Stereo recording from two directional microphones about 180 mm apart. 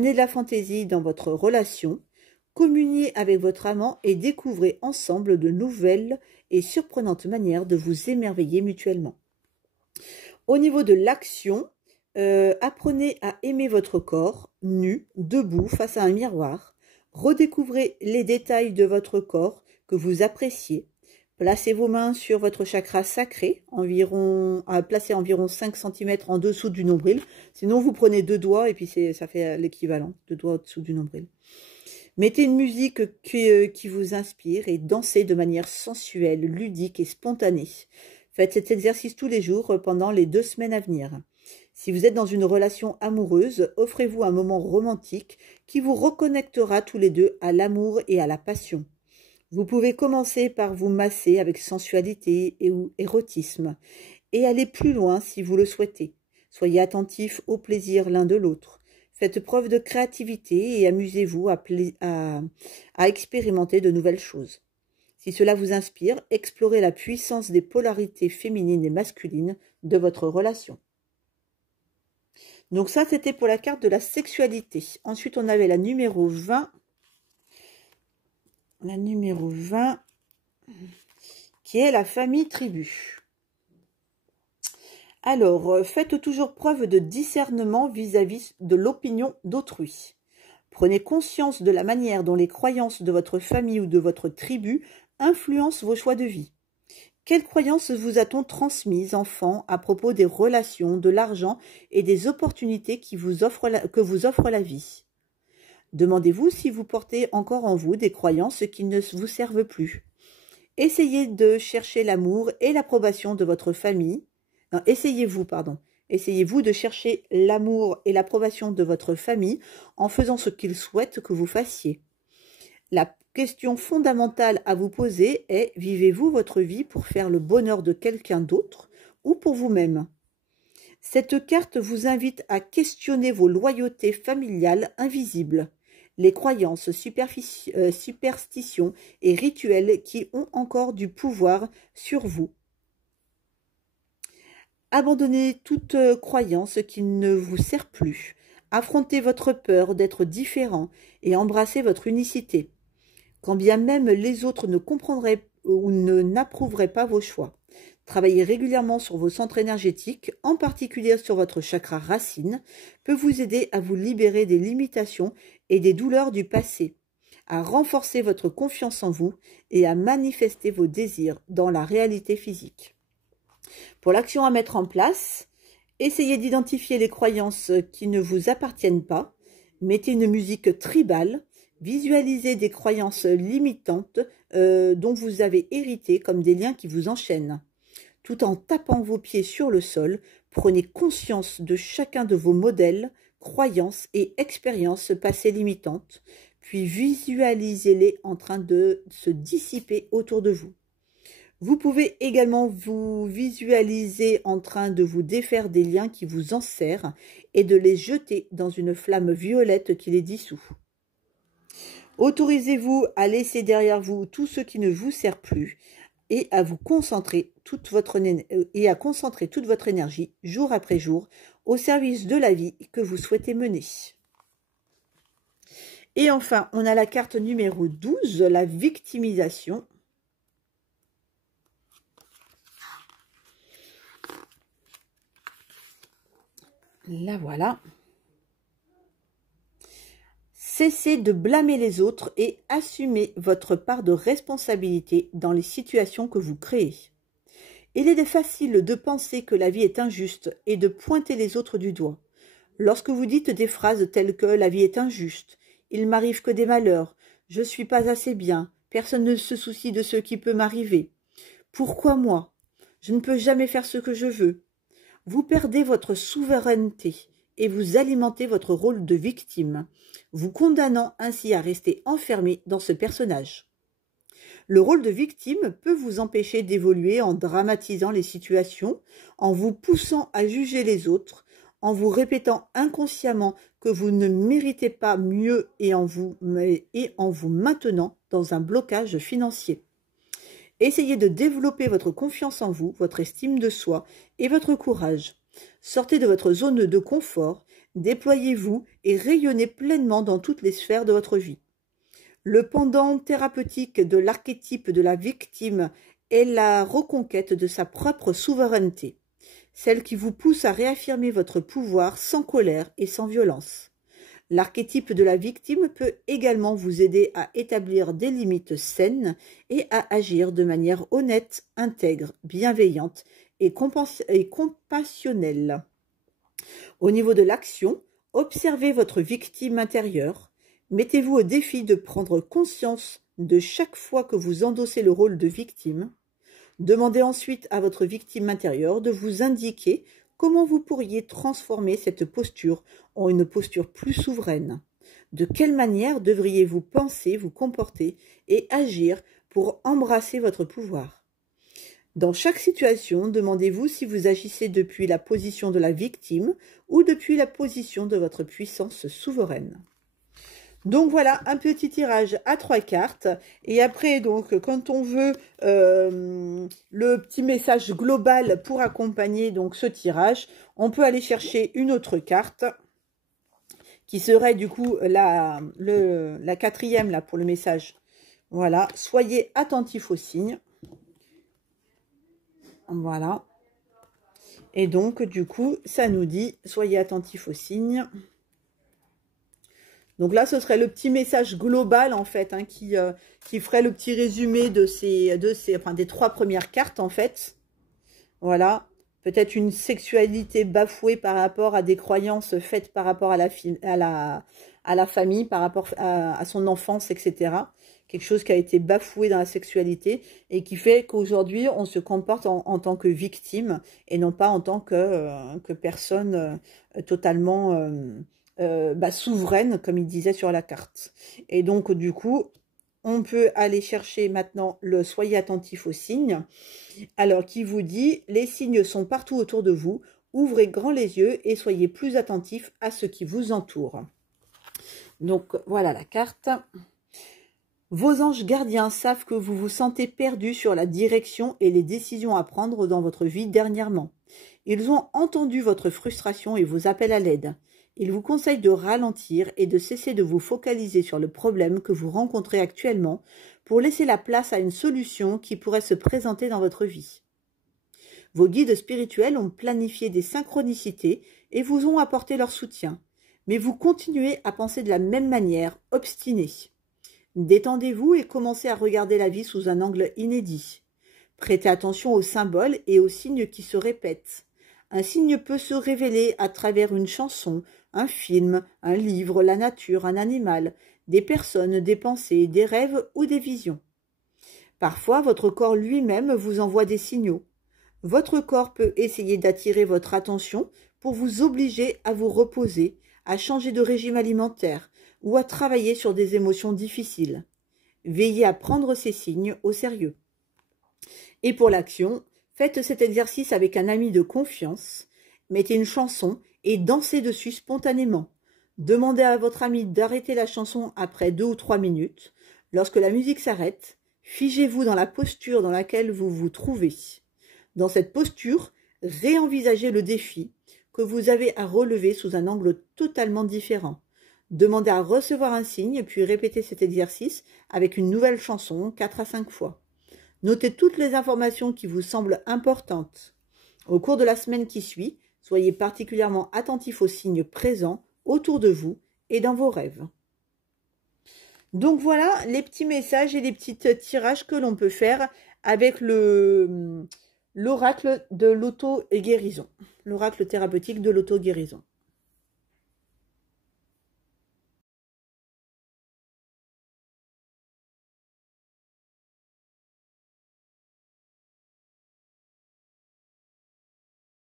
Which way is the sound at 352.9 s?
45° right (ahead or behind).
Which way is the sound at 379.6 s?
25° right (ahead or behind).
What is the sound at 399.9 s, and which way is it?
Speech, 45° right (ahead or behind).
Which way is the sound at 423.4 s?
45° right (ahead or behind).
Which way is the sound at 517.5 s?
45° right (ahead or behind).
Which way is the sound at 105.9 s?
40° right (ahead or behind).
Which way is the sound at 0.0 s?
45° right (ahead or behind).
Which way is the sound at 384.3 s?
45° right (ahead or behind).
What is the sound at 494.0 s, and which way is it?
Speech, 45° right (ahead or behind).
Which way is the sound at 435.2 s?
30° right (ahead or behind).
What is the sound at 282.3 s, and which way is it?
Speech, 45° right (ahead or behind).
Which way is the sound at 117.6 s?
50° right (ahead or behind).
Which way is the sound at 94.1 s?
40° right (ahead or behind).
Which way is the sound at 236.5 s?
30° right (ahead or behind).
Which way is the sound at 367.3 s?
30° right (ahead or behind).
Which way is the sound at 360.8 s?
45° right (ahead or behind).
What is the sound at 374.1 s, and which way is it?
Speech, 35° right (ahead or behind).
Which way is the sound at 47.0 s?
45° right (ahead or behind).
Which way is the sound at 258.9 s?
45° right (ahead or behind).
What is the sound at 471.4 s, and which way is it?
Speech, 45° right (ahead or behind).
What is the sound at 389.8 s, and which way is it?
Speech, 40° right (ahead or behind).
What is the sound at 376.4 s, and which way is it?
Speech, 35° right (ahead or behind).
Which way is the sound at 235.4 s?
30° right (ahead or behind).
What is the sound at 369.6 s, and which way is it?
Speech, 25° right (ahead or behind).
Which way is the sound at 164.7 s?
45° right (ahead or behind).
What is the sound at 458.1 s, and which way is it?
Speech, 45° right (ahead or behind).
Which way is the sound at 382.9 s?
25° right (ahead or behind).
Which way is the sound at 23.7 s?
40° right (ahead or behind).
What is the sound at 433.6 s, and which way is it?
Speech, 40° right (ahead or behind).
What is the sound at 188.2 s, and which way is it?
Speech, 45° right (ahead or behind).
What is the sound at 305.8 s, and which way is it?
Speech, 45° right (ahead or behind).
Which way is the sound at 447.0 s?
40° right (ahead or behind).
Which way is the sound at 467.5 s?
45° right (ahead or behind).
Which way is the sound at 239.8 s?
35° right (ahead or behind).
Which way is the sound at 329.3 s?
40° right (ahead or behind).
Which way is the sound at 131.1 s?
45° right (ahead or behind).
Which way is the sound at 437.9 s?
40° right (ahead or behind).